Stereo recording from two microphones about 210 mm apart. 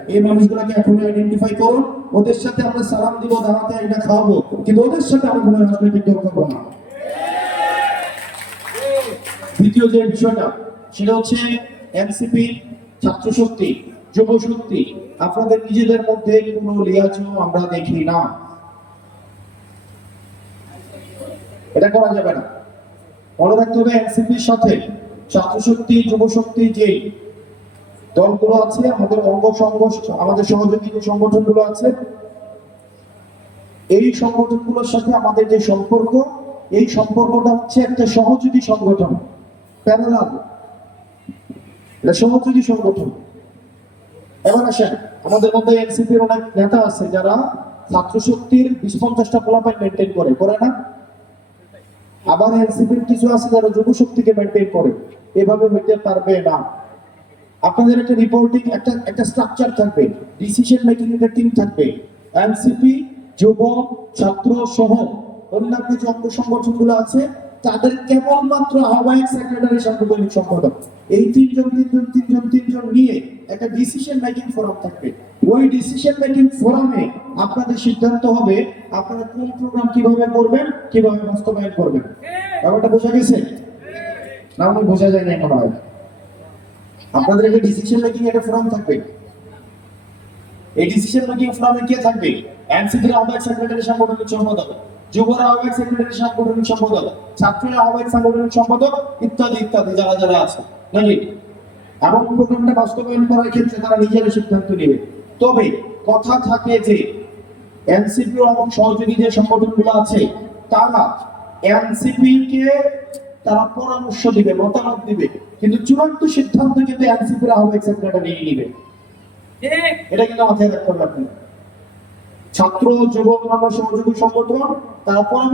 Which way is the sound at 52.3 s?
20° right (ahead or behind).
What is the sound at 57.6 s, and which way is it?
A man's voice, 20° right (ahead or behind).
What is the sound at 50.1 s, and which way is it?
A woman's voice, 20° right (ahead or behind).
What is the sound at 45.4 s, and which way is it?
A woman's voice, 20° right (ahead or behind).